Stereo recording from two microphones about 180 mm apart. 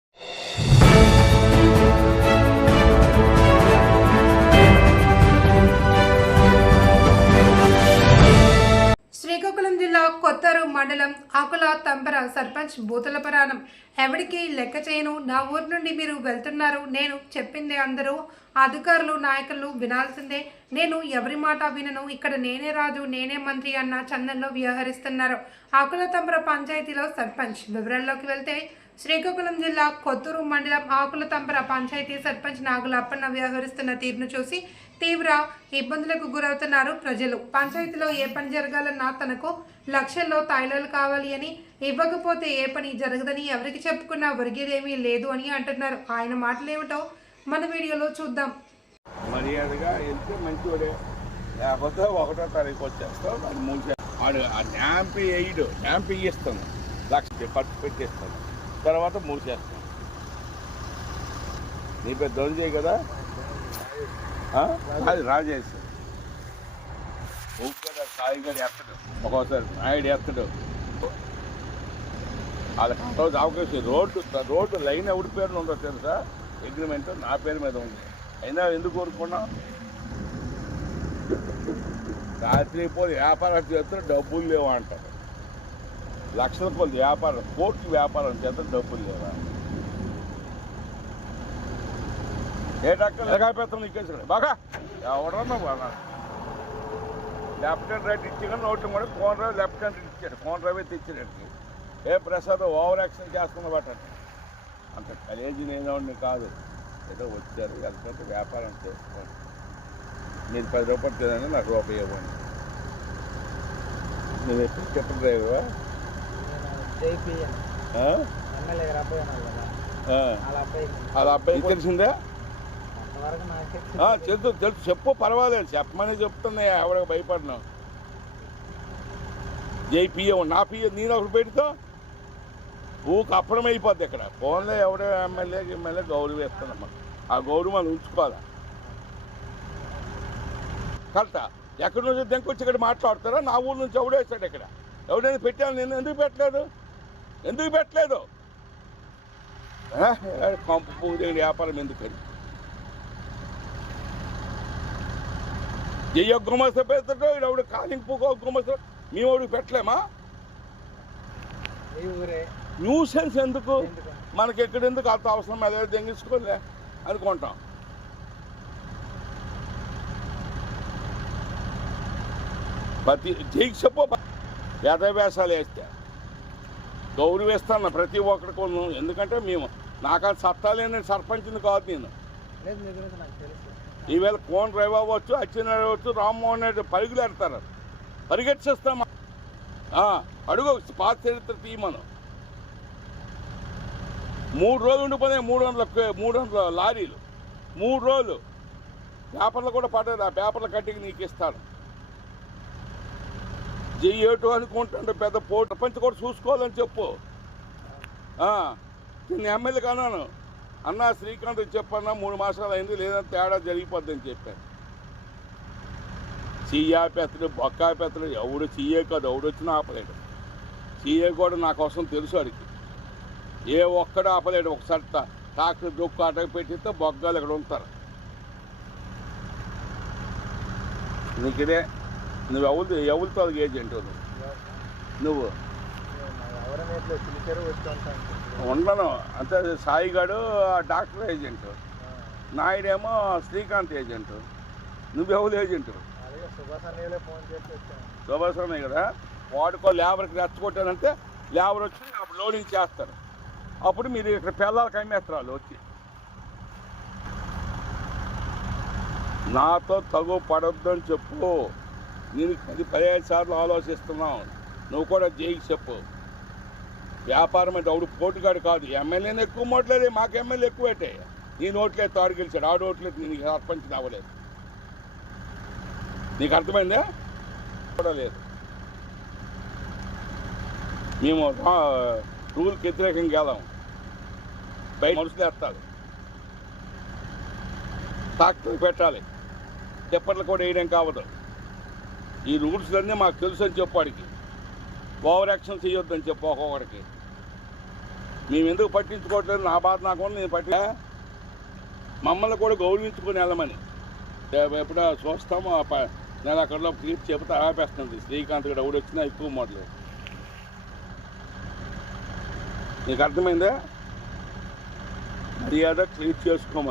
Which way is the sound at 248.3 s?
20° left (ahead or behind).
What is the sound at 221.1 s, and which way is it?
Speech, 35° left (ahead or behind).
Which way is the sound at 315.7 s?
25° left (ahead or behind).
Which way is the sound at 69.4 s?
35° left (ahead or behind).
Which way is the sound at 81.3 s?
20° right (ahead or behind).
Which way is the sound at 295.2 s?
35° left (ahead or behind).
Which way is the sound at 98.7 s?
5° left (ahead or behind).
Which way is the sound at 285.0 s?
35° left (ahead or behind).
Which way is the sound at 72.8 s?
30° left (ahead or behind).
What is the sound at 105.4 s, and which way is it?
Speech, 35° left (ahead or behind).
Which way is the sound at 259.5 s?
25° left (ahead or behind).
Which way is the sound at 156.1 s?
35° left (ahead or behind).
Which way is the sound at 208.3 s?
30° left (ahead or behind).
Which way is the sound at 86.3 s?
35° left (ahead or behind).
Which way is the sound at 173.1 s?
30° left (ahead or behind).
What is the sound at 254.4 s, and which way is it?
Speech, 20° left (ahead or behind).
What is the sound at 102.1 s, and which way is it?
Speech, 30° left (ahead or behind).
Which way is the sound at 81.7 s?
20° right (ahead or behind).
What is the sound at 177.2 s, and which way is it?
Speech, 30° left (ahead or behind).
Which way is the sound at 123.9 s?
40° left (ahead or behind).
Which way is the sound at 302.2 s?
35° left (ahead or behind).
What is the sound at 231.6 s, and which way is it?
Speech, 20° left (ahead or behind).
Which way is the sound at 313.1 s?
25° left (ahead or behind).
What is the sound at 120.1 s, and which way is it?
Speech, 45° left (ahead or behind).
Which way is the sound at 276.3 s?
40° left (ahead or behind).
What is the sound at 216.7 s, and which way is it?
Speech, 30° left (ahead or behind).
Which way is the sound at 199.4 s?
30° left (ahead or behind).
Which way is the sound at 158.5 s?
35° left (ahead or behind).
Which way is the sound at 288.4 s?
35° left (ahead or behind).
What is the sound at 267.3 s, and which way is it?
Speech, 40° left (ahead or behind).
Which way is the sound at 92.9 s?
30° left (ahead or behind).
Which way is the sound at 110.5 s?
55° left (ahead or behind).